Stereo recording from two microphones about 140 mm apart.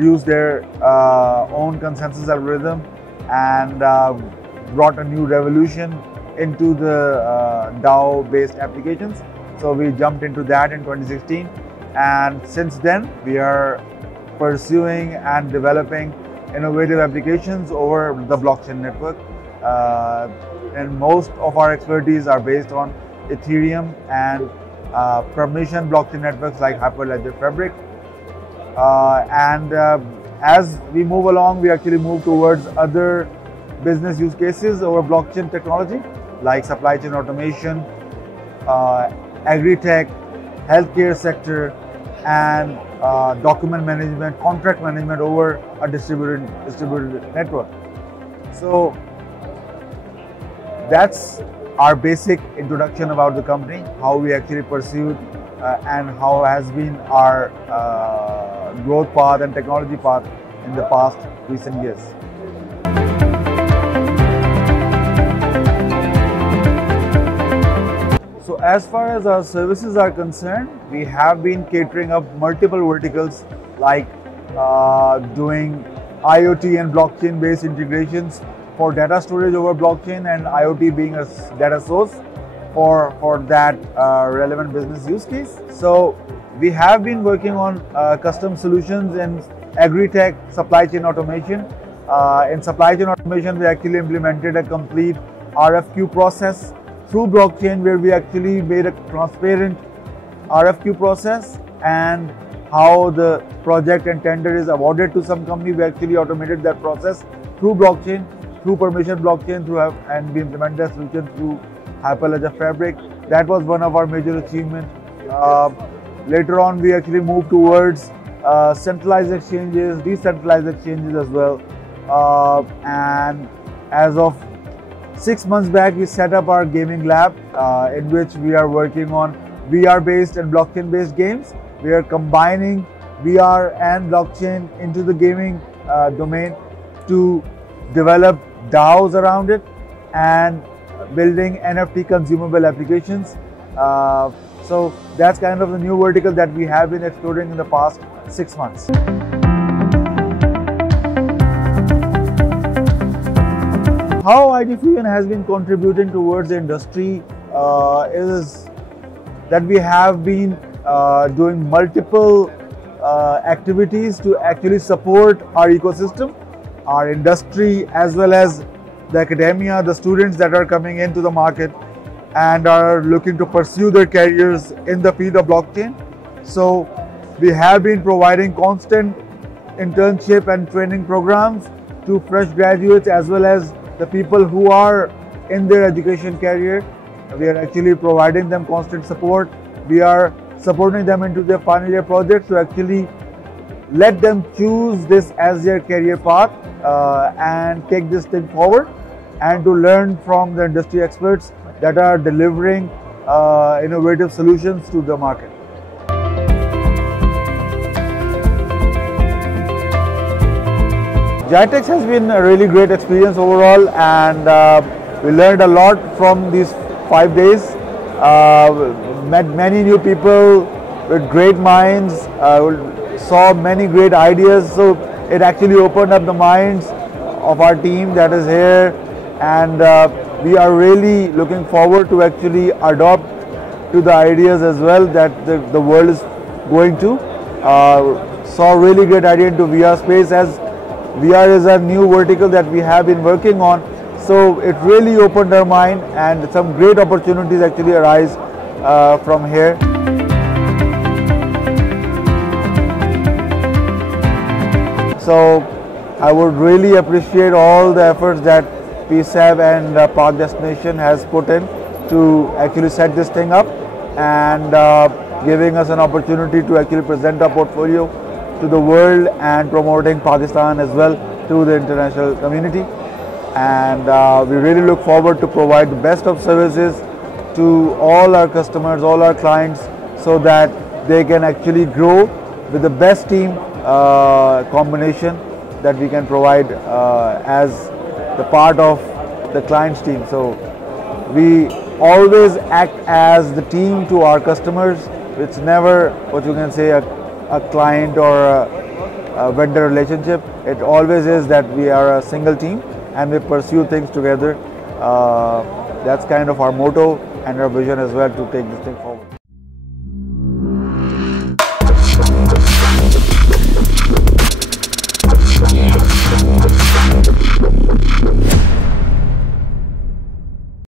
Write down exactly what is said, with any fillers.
used their uh, own consensus algorithm and uh, brought a new revolution into the uh, DAO-based applications. So we jumped into that in twenty sixteen, and since then we are pursuing and developing innovative applications over the blockchain network. Uh, and most of our expertise are based on Ethereum and uh, permission blockchain networks like Hyperledger Fabric. Uh, and uh, as we move along, we actually move towards other business use cases over blockchain technology, like supply chain automation, uh, agri-tech, healthcare sector, and uh, document management, contract management over a distributed distributed network. So that's our basic introduction about the company, how we actually pursued uh, and how has been our uh, growth path and technology path in the past recent years. So as far as our services are concerned, we have been catering up multiple verticals like uh, doing IoT and blockchain based integrations for data storage over blockchain, and IoT being a data source for, for that uh, relevant business use case. So we have been working on uh, custom solutions in agri-tech supply chain automation. Uh, in supply chain automation, we actually implemented a complete R F Q process through blockchain, where we actually made a transparent R F Q process, and how the project and tender is awarded to some company, we actually automated that process through blockchain, through permission blockchain, through have, and we implemented a solution through Hyperledger Fabric. That was one of our major achievements. Uh, later on, we actually moved towards uh, centralized exchanges, decentralized exchanges as well. Uh, and as of Six months back, we set up our gaming lab uh, in which we are working on V R-based and blockchain-based games. We are combining V R and blockchain into the gaming uh, domain to develop DAOs around it and building N F T consumable applications. Uh, so that's kind of the new vertical that we have been exploring in the past six months. How I D Fusion has been contributing towards the industry uh, is that we have been uh, doing multiple uh, activities to actually support our ecosystem, our industry, as well as the academia, the students that are coming into the market and are looking to pursue their careers in the field of blockchain. So we have been providing constant internship and training programs to fresh graduates as well as the people who are in their education career. We are actually providing them constant support. We are supporting them into their final year projects to actually let them choose this as their career path uh, and take this thing forward, and to learn from the industry experts that are delivering uh, innovative solutions to the market. GITEX has been a really great experience overall, and uh, we learned a lot from these five days. Uh, met many new people with great minds, uh, saw many great ideas, so it actually opened up the minds of our team that is here, and uh, we are really looking forward to actually adopt to the ideas as well that the, the world is going to. Uh, saw really great idea into V R space, as V R is a new vertical that we have been working on. So it really opened our mind, and some great opportunities actually arise uh, from here. So I would really appreciate all the efforts that P S A B and uh, Park Destination has put in to actually set this thing up, and uh, giving us an opportunity to actually present our portfolio to the world and promoting Pakistan as well to the international community. And uh, we really look forward to provide the best of services to all our customers, all our clients, so that they can actually grow with the best team uh, combination that we can provide uh, as the part of the client's team. So we always act as the team to our customers. It's never what you can say a, a client or a, a vendor relationship. It always is that we are a single team and we pursue things together. Uh, that's kind of our motto and our vision as well, to take this thing forward.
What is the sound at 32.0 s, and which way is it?
A man's voice, 5° right (ahead or behind).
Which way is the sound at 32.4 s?
15° left (ahead or behind).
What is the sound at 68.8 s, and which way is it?
Speech, 10° left (ahead or behind).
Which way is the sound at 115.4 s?
5° left (ahead or behind).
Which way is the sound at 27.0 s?
Centre (ahead or behind).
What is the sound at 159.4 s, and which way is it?
A man's voice, 15° left (ahead or behind).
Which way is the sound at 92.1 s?
10° left (ahead or behind).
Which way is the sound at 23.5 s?
5° left (ahead or behind).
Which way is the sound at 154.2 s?
15° left (ahead or behind).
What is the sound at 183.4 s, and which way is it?
A man's voice, 15° left (ahead or behind).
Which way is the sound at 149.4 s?
5° right (ahead or behind).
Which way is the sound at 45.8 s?
10° left (ahead or behind).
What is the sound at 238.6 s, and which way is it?
A man's voice, 20° left (ahead or behind).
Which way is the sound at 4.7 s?
15° left (ahead or behind).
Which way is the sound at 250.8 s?
5° right (ahead or behind).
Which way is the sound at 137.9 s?
15° left (ahead or behind).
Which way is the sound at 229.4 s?
15° left (ahead or behind).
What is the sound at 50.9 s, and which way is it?
Speech, 10° left (ahead or behind).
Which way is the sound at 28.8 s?
10° left (ahead or behind).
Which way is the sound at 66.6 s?
5° right (ahead or behind).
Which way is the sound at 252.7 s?
5° right (ahead or behind).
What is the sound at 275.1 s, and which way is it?
A man's voice, 15° left (ahead or behind).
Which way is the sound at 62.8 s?
5° right (ahead or behind).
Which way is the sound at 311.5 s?
Centre (ahead or behind).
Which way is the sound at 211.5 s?
10° left (ahead or behind).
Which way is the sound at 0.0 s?
10° left (ahead or behind).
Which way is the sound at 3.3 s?
Centre (ahead or behind).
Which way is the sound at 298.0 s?
10° left (ahead or behind).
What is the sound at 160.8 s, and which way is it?
A man's voice, 15° left (ahead or behind).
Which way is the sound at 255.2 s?
10° left (ahead or behind).